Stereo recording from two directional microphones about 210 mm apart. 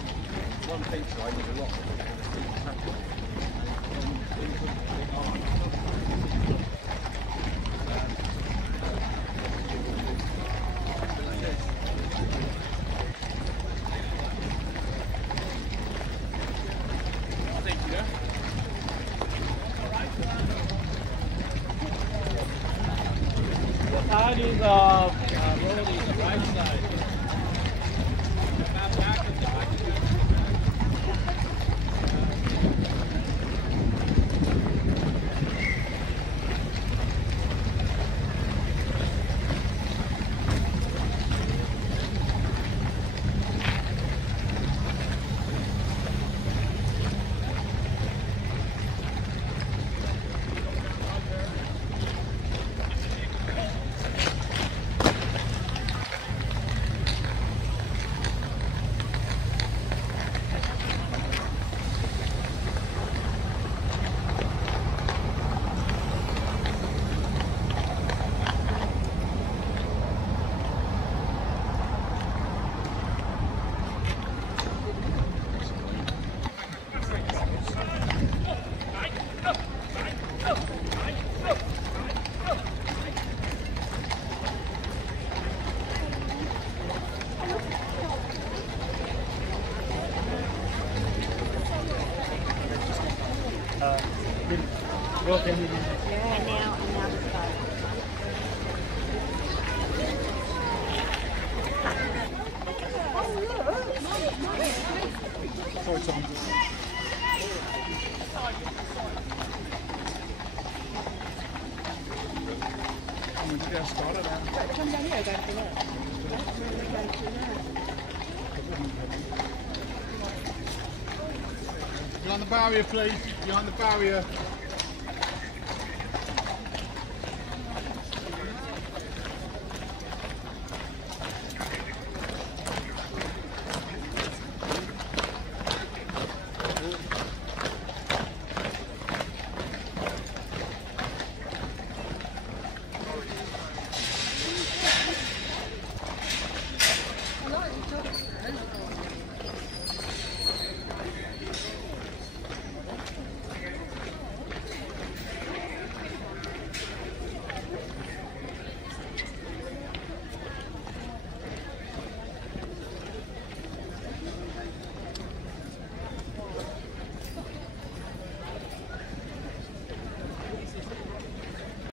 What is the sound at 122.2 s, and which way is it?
Speech, 50° left (ahead or behind).